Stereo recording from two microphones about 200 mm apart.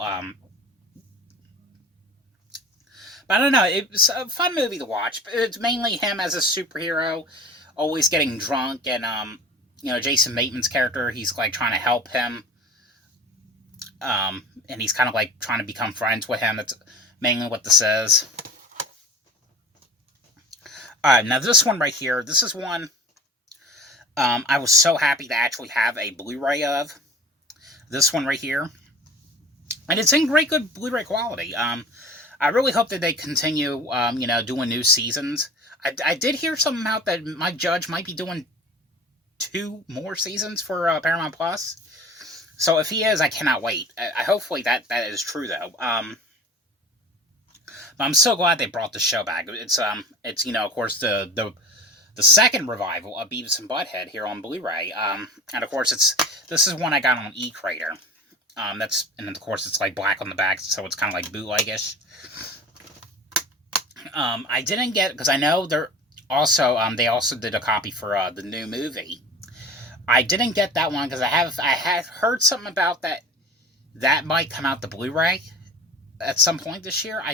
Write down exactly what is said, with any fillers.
Um, but I don't know. It's a fun movie to watch. It's mainly him as a superhero, always getting drunk, and um, you know, Jason Bateman's character, he's like trying to help him. Um, and he's kind of like trying to become friends with him. That's mainly what this is. Alright, now this one right here, this is one um, I was so happy to actually have a Blu-ray of. This one right here. And it's in great good Blu-ray quality. Um, I really hope that they continue, um, you know, doing new seasons. I, I did hear something out that Mike Judge might be doing two more seasons for uh, Paramount Plus. So if he is, I cannot wait. I, I hopefully that, that is true, though. Um, but I'm so glad they brought the show back. It's, um, it's you know, of course, the, the the second revival of Beavis and Butthead here on Blu-ray. Um, and, of course, it's this is one I got on E-Crater. Um, that's, and, of course, it's, like, black on the back, so it's kind of, like, bootleg-ish. Um, I didn't get, because I know they're also, um, they also did a copy for, uh, the new movie. I didn't get that one, because I have, I had heard something about that, that might come out the Blu-ray at some point this year. I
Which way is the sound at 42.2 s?
Centre (ahead or behind).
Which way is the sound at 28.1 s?
Centre (ahead or behind).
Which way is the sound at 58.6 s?
Centre (ahead or behind).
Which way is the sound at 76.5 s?
5° right (ahead or behind).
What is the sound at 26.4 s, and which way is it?
Speech, 15° right (ahead or behind).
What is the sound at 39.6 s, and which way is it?
Speech, centre (ahead or behind).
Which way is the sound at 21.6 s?
5° right (ahead or behind).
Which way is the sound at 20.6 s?
Centre (ahead or behind).